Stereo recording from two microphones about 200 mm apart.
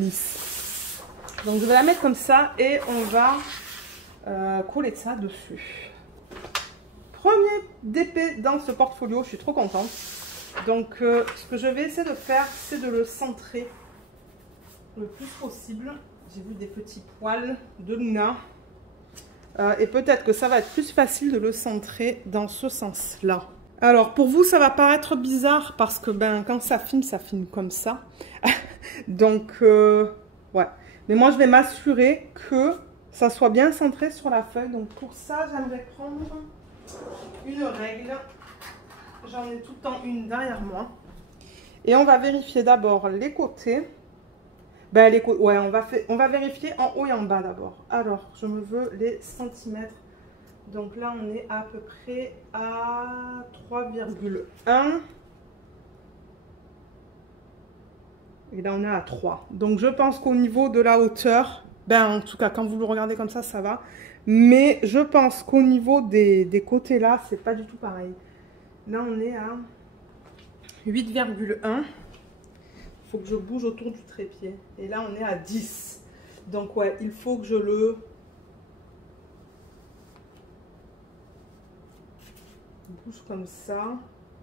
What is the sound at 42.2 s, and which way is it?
Speech, 65° right (ahead or behind).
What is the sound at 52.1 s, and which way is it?
Speech, 50° right (ahead or behind).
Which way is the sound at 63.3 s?
35° right (ahead or behind).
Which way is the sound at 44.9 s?
60° right (ahead or behind).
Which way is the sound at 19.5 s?
60° right (ahead or behind).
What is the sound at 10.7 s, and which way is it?
Speech, 50° right (ahead or behind).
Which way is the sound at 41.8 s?
60° right (ahead or behind).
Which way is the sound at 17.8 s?
45° right (ahead or behind).